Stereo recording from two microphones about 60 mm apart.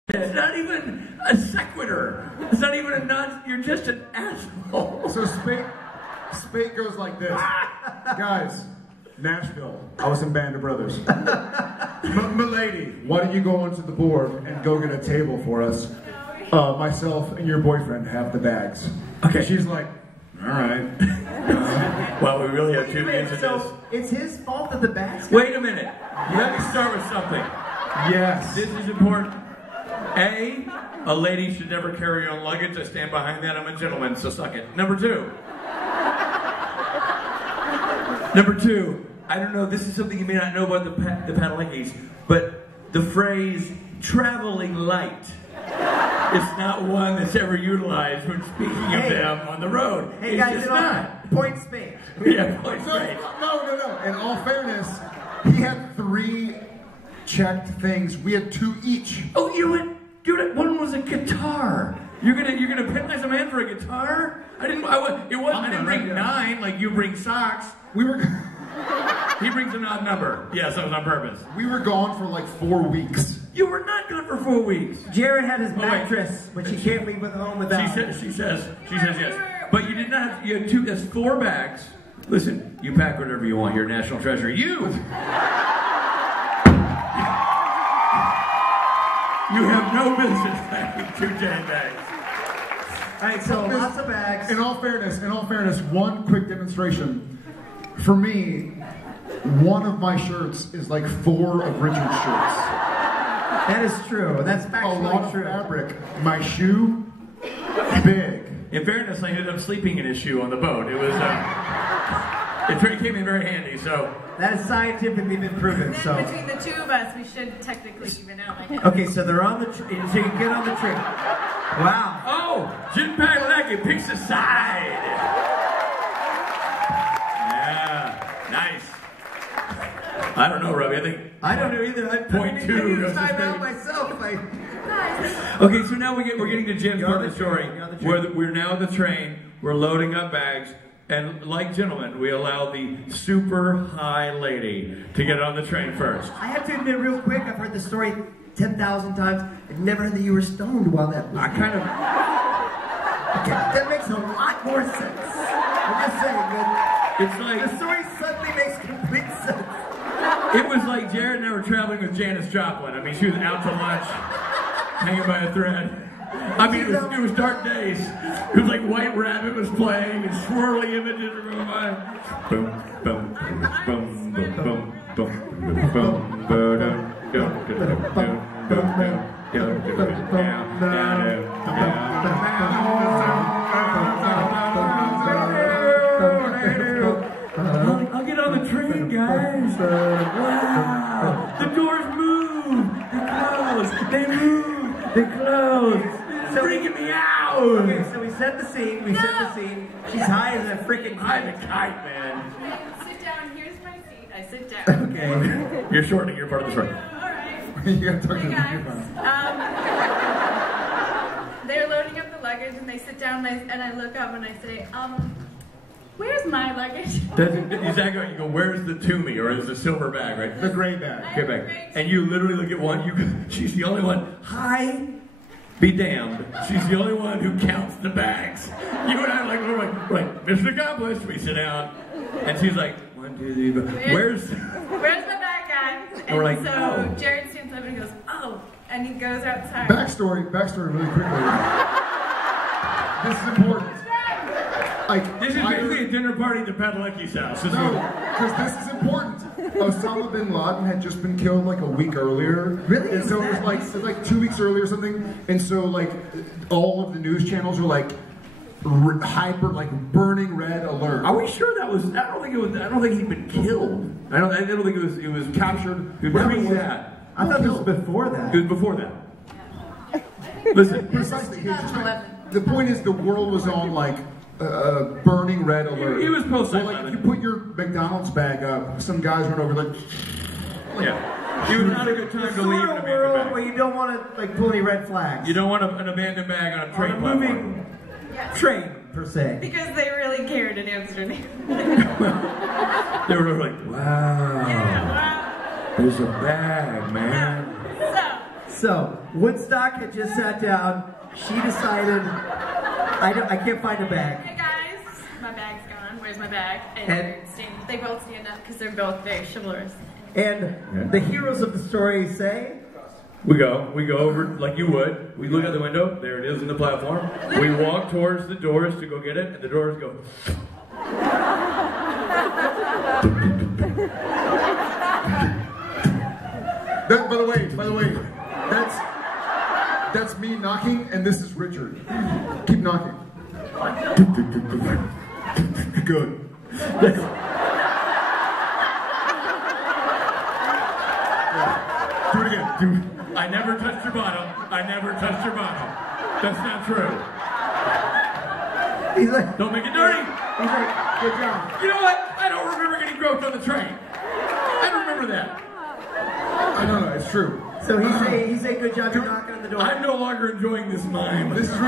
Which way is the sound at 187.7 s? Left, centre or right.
Left.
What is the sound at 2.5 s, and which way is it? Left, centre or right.
A man's voice, left.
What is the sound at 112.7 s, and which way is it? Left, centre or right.
A man's voice, left.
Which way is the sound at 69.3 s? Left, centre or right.
Left.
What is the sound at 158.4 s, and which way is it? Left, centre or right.
Music, left.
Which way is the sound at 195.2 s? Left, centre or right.
Left.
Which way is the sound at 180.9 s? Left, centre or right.
Left.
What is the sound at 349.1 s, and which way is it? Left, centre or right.
A woman's voice, left.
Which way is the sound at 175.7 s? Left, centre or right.
Left.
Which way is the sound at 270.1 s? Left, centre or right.
Left.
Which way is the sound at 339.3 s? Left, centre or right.
Centre.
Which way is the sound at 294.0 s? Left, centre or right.
Left.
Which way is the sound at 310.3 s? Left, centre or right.
Left.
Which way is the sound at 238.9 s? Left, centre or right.
Left.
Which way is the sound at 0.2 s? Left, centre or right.
Left.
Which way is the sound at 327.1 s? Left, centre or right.
Left.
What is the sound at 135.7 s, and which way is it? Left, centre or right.
A man's voice, left.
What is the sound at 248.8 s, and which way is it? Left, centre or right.
A woman's voice, left.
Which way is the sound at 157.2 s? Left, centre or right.
Left.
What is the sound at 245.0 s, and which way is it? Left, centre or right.
A man's voice, left.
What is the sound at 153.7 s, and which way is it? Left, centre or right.
A man's voice, left.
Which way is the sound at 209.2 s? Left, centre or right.
Left.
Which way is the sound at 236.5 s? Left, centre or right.
Left.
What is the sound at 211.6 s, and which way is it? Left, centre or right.
A woman's voice, left.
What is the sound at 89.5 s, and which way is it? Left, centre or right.
A man's voice, left.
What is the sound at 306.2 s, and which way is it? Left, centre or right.
A woman's voice, left.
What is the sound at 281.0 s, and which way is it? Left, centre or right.
A man's voice, left.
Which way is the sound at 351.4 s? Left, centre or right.
Left.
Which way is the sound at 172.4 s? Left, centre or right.
Left.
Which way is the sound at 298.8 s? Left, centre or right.
Left.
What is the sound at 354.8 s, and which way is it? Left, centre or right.
Chuckle, left.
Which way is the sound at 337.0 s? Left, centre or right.
Left.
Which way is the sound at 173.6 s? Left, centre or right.
Left.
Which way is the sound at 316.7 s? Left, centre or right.
Left.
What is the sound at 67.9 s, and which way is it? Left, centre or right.
A man's voice, left.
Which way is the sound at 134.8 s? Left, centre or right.
Left.